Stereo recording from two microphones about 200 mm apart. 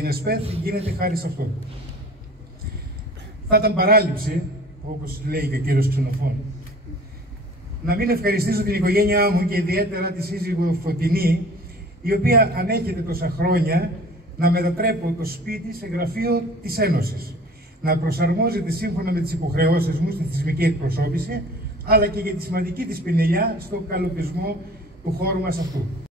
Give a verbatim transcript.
Η ΕΣΠΕΘ γίνεται χάρη σε αυτό. Θα ήταν παράληψη, όπως λέει και ο κύριος Ξενοφών, να μην ευχαριστήσω την οικογένειά μου και ιδιαίτερα τη σύζυγο Φωτεινή, η οποία ανέχεται τόσα χρόνια να μετατρέπω το σπίτι σε γραφείο της Ένωσης. Να προσαρμόζεται σύμφωνα με τις υποχρεώσεις μου στη θεσμική εκπροσώπηση, αλλά και για τη σημαντική της πινελιά στο καλοπισμό του χώρου μας αυτού.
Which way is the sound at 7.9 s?
50° right (ahead or behind).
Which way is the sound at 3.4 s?
50° right (ahead or behind).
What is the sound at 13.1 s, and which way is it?
A man's voice, 50° right (ahead or behind).